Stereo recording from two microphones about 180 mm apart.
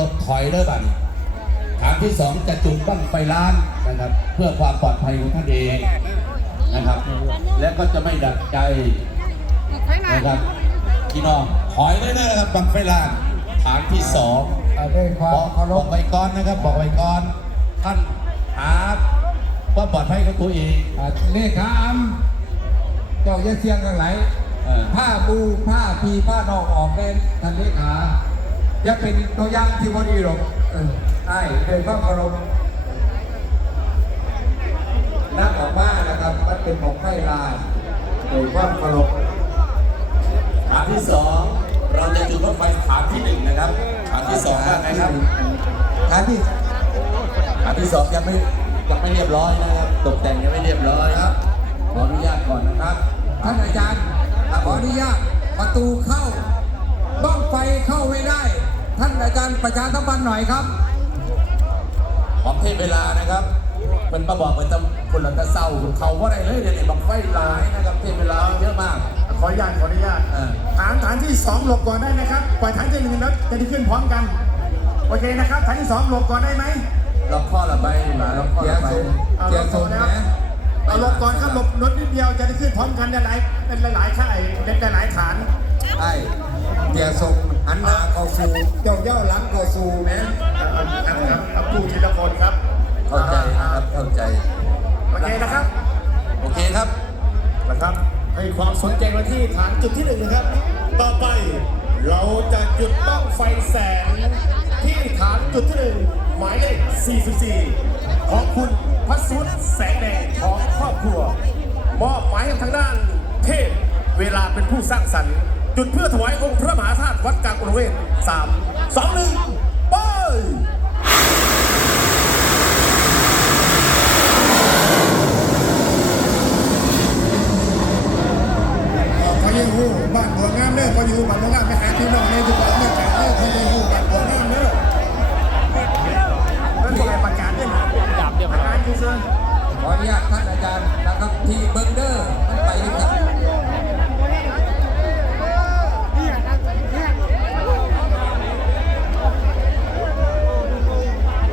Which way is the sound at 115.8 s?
10° left (ahead or behind).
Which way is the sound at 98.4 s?
30° right (ahead or behind).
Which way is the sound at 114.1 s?
10° left (ahead or behind).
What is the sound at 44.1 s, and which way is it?
Speech, 35° right (ahead or behind).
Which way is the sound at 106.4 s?
30° right (ahead or behind).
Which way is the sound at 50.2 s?
45° right (ahead or behind).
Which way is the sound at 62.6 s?
25° left (ahead or behind).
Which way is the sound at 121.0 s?
10° left (ahead or behind).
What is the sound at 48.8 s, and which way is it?
A man's voice, 25° right (ahead or behind).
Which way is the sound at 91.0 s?
55° right (ahead or behind).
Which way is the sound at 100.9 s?
45° right (ahead or behind).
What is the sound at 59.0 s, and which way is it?
A man's voice, 20° right (ahead or behind).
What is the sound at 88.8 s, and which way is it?
Speech, 45° right (ahead or behind).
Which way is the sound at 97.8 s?
20° right (ahead or behind).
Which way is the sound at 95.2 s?
10° left (ahead or behind).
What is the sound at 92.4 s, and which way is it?
Speech, 35° right (ahead or behind).